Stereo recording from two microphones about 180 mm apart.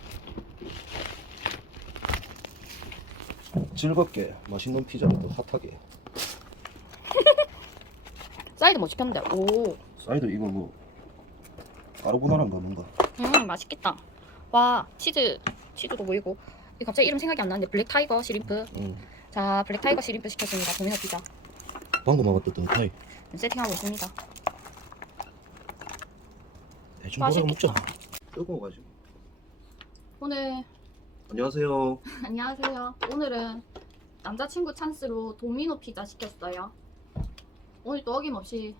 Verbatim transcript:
즐겁게 맛있는 피자를 또 핫하게. 사이드 뭐 시켰는데? 오. 사이드 이거 뭐 까르보나라인가 뭔가. 음 맛있겠다. 와 치즈 치즈도 보이고. 이 갑자기 이름 생각이 안 나는데 블랙 타이거 시림프. 음. 자 블랙 타이거 시림프 시켰습니다. 도미노 피자. 방금 먹었던 타이. 세팅하고 있습니다. 대충 돌아 먹자. 뜨거워가지고. 오늘 안녕하세요. 안녕하세요. 오늘은 남자친구 찬스로 도미노 피자 시켰어요. 오늘 또 어김없이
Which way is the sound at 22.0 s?
30° right (ahead or behind).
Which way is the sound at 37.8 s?
20° left (ahead or behind).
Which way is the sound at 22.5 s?
50° right (ahead or behind).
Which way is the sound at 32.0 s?
15° left (ahead or behind).